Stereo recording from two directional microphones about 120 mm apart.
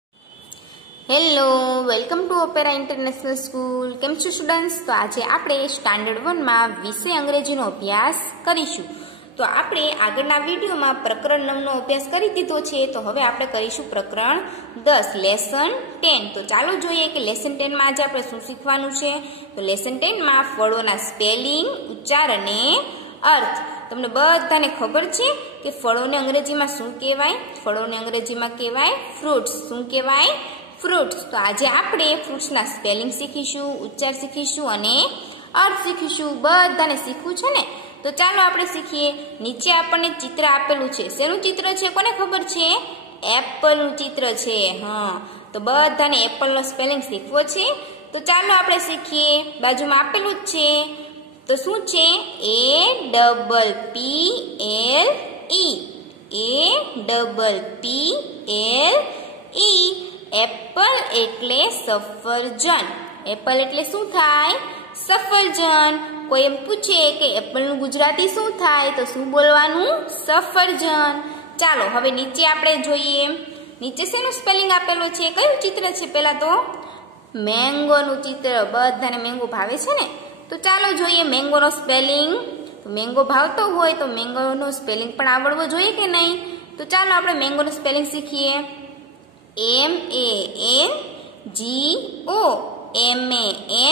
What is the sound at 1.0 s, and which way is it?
A woman's voice, 40° left (ahead or behind).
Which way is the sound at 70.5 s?
45° left (ahead or behind).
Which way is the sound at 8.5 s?
50° left (ahead or behind).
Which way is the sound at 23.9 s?
50° left (ahead or behind).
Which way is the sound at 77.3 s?
35° left (ahead or behind).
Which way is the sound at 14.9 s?
50° left (ahead or behind).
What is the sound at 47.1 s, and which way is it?
A woman's voice, 55° left (ahead or behind).